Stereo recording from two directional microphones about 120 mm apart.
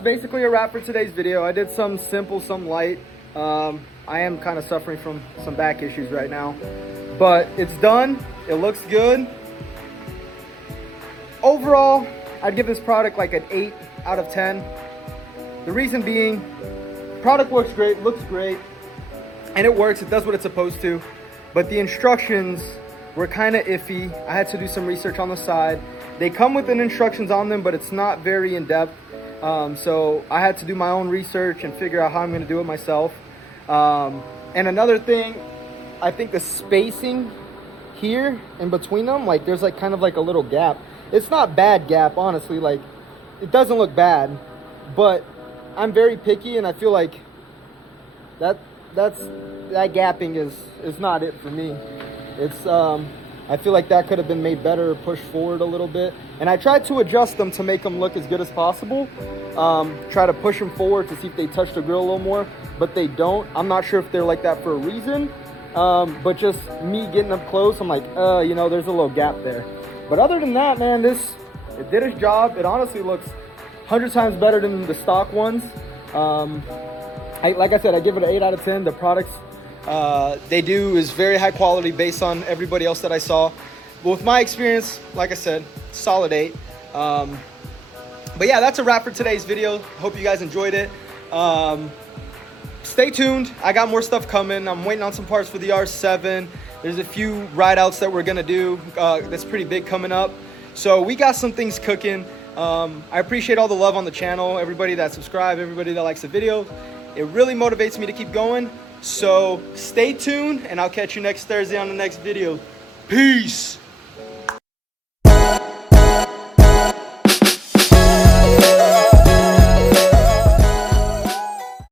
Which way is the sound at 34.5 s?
25° left (ahead or behind).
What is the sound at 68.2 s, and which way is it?
Speech, 50° left (ahead or behind).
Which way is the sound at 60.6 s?
Centre (ahead or behind).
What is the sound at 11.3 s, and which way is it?
Speech, 5° left (ahead or behind).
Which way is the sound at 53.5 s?
5° right (ahead or behind).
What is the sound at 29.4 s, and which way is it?
Music, 20° left (ahead or behind).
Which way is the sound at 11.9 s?
25° left (ahead or behind).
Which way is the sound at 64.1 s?
Centre (ahead or behind).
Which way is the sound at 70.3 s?
65° left (ahead or behind).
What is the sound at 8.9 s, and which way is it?
Speech, 5° right (ahead or behind).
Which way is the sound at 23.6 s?
25° left (ahead or behind).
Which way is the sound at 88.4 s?
Centre (ahead or behind).